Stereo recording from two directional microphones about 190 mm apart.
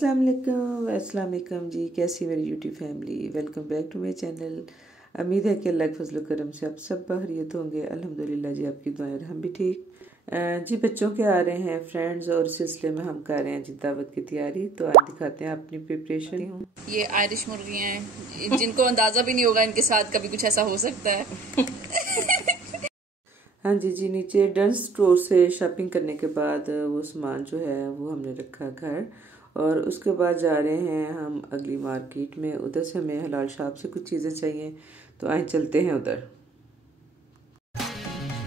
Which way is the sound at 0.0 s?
5° right (ahead or behind).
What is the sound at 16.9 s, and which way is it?
A woman's voice, 45° right (ahead or behind).